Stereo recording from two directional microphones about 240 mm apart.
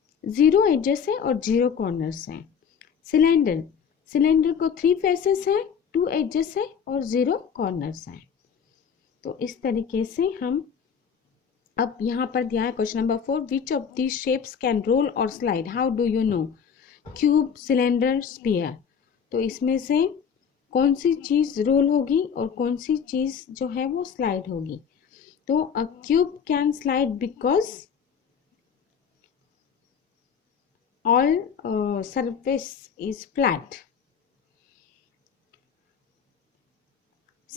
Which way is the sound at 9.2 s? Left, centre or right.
Left.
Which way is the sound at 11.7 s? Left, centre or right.
Left.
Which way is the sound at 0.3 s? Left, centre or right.
Left.